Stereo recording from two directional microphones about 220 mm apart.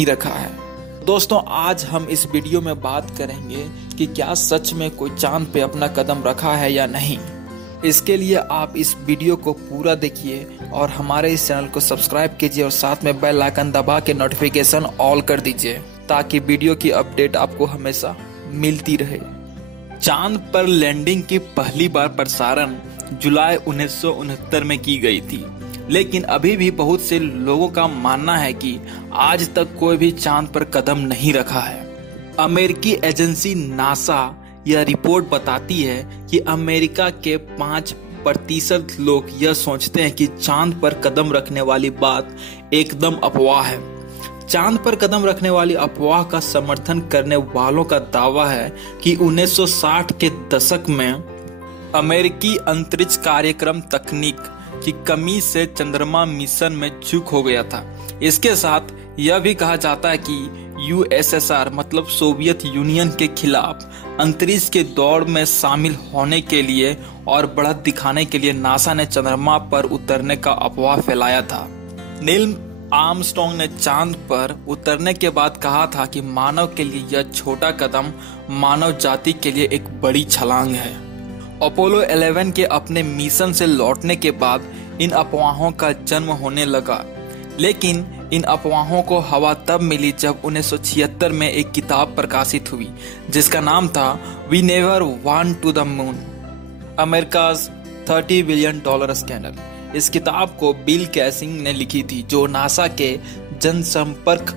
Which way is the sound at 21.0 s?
40° right (ahead or behind).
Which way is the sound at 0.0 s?
30° right (ahead or behind).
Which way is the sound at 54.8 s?
40° right (ahead or behind).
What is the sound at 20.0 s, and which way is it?
Speech, 35° right (ahead or behind).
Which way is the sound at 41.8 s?
25° right (ahead or behind).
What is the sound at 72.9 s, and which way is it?
Speech, 40° right (ahead or behind).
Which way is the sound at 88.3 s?
45° right (ahead or behind).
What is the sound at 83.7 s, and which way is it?
A man's voice, 45° right (ahead or behind).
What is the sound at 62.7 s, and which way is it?
Speech, 50° right (ahead or behind).